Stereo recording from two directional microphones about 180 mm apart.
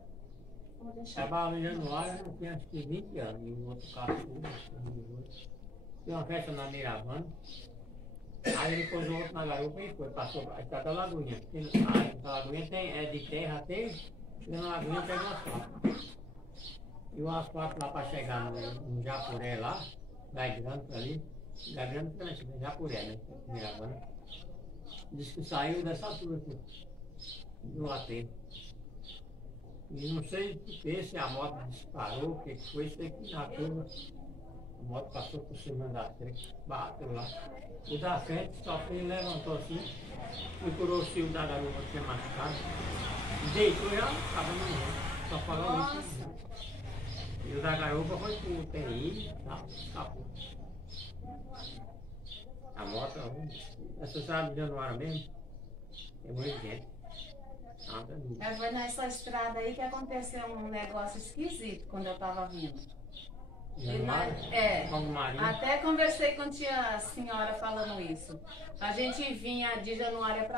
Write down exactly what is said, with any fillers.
Trabalho no Januário, eu não tenho acho que vinte anos, e o outro caçula, tinha uma festa na Miravana. Aí depois o outro na garupa e foi, passou a estrada da Lagoinha. A Lagoinha tem, é de terra até, e na Lagoinha pega o asfalto. E o asfalto lá para chegar no, no Japuré lá, da Grande ali, da Grande França, no Japuré, né? Miravana. Diz que saiu dessa altura aqui, do aterro. E não sei porque, se a moto disparou, o que foi, sei que na curva a moto passou por cima da frente, bateu lá. O da frente só foi, levantou assim, procurou o fio da garupa que tinha machucado, deitou e ela estava no meio, só falou isso. E o da garupa foi pro U T I e tal, escapou. A moto, essa sabe de Januário mesmo, tem muita gente. É, foi nessa estrada aí que aconteceu um negócio esquisito quando eu estava vindo. Nós, é, até conversei com a senhora falando isso. A gente vinha de Januário para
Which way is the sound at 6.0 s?
15° right (ahead or behind).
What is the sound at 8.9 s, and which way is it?
A man's voice, 15° right (ahead or behind).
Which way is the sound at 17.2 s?
5° right (ahead or behind).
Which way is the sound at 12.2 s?
20° right (ahead or behind).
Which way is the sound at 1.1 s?
15° right (ahead or behind).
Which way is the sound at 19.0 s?
5° right (ahead or behind).